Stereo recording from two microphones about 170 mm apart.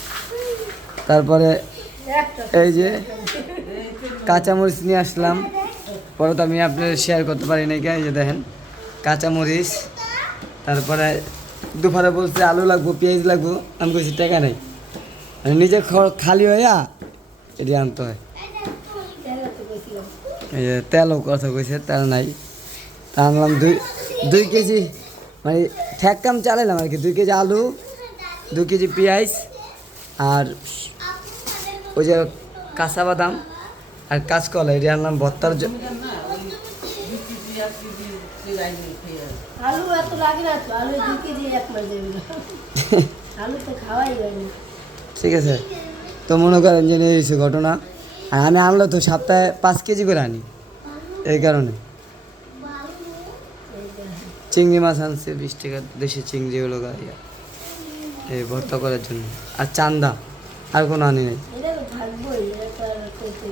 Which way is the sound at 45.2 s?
20° right (ahead or behind).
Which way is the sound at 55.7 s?
5° right (ahead or behind).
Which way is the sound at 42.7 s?
35° right (ahead or behind).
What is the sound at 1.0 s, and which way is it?
Speech, 25° right (ahead or behind).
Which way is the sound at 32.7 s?
5° right (ahead or behind).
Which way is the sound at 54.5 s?
20° right (ahead or behind).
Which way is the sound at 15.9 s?
50° right (ahead or behind).